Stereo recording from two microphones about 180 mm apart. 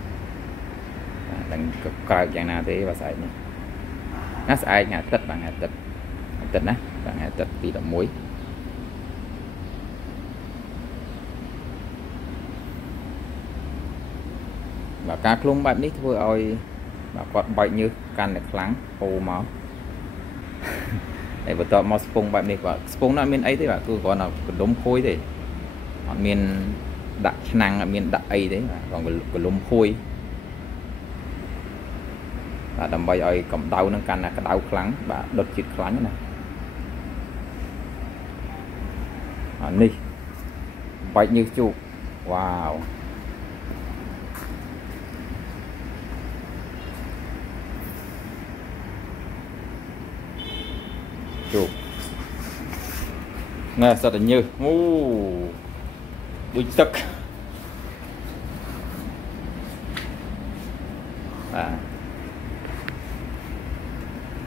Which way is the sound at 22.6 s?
5° left (ahead or behind).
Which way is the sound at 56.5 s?
Centre (ahead or behind).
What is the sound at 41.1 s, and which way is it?
Speech, 15° right (ahead or behind).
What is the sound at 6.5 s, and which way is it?
Speech, 10° right (ahead or behind).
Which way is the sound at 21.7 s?
10° right (ahead or behind).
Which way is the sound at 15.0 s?
Centre (ahead or behind).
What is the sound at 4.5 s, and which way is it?
Speech, 10° right (ahead or behind).